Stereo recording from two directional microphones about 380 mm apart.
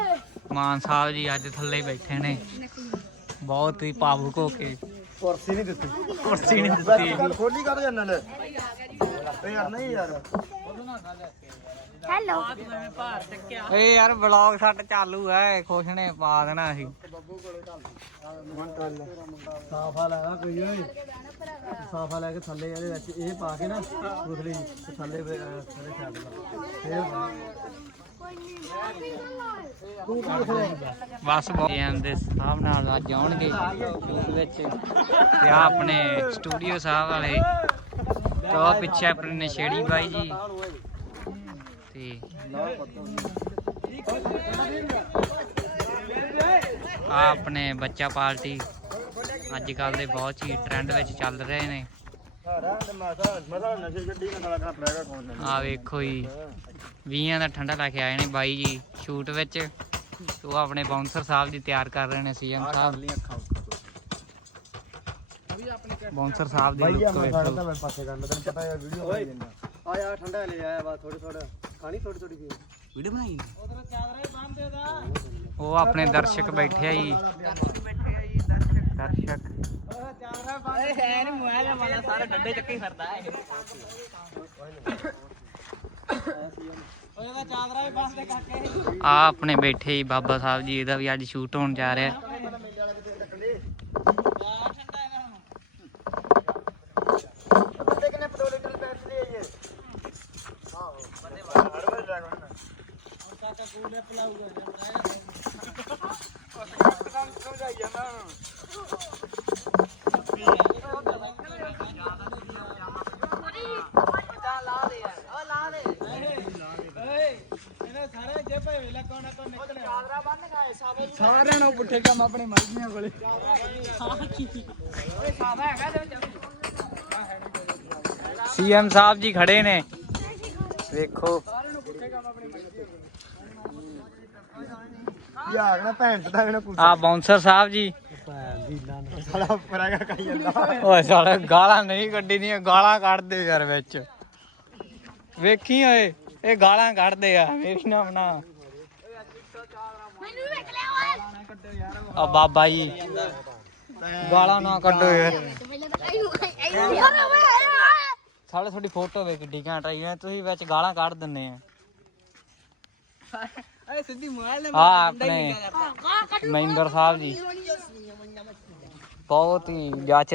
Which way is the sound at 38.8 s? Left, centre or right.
Centre.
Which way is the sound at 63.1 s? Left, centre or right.
Centre.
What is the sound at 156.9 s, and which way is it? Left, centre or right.
Speech, centre.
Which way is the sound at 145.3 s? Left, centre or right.
Centre.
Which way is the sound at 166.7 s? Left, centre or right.
Centre.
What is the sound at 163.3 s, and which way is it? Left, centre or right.
Speech, centre.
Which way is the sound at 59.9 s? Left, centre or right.
Left.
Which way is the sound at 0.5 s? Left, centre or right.
Centre.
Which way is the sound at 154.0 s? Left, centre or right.
Left.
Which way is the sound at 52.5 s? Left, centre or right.
Centre.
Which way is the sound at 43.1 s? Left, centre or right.
Centre.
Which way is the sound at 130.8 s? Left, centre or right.
Centre.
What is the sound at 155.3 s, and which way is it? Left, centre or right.
Speech, left.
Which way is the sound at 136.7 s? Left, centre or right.
Centre.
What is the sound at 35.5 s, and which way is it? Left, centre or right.
Speech, centre.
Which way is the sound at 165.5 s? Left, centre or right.
Left.